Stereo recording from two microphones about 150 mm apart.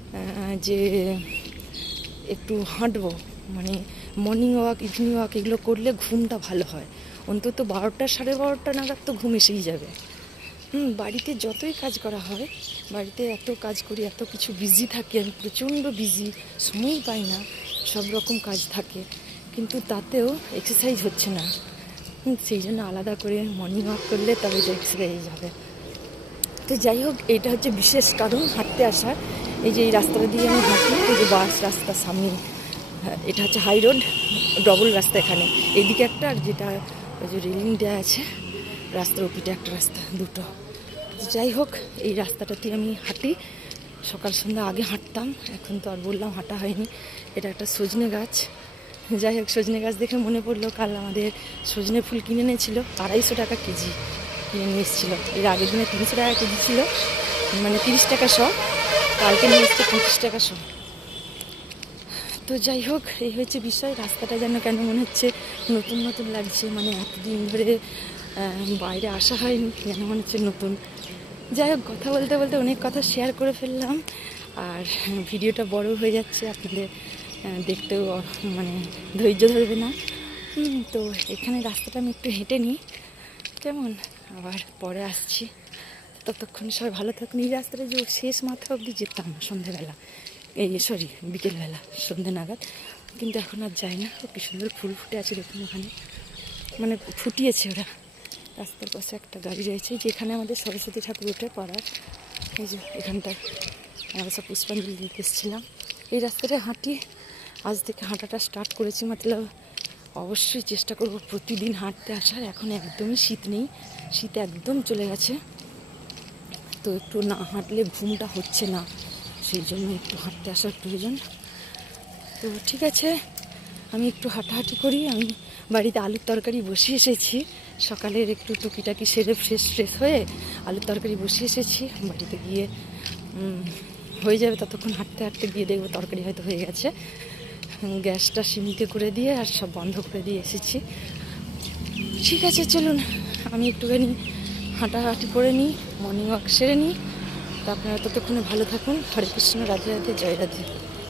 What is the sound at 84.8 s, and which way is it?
A woman's voice, 5° left (ahead or behind).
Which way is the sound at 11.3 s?
Centre (ahead or behind).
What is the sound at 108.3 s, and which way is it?
Speech, 15° left (ahead or behind).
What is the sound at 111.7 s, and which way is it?
Speech, 10° left (ahead or behind).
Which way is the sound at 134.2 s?
Centre (ahead or behind).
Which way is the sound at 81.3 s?
5° left (ahead or behind).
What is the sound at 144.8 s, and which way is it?
Speech, 5° left (ahead or behind).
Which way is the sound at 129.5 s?
10° left (ahead or behind).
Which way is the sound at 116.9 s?
20° left (ahead or behind).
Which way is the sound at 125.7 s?
10° left (ahead or behind).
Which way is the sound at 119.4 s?
15° left (ahead or behind).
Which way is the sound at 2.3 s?
Centre (ahead or behind).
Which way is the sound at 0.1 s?
Centre (ahead or behind).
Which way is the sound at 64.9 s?
15° left (ahead or behind).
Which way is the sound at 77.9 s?
10° left (ahead or behind).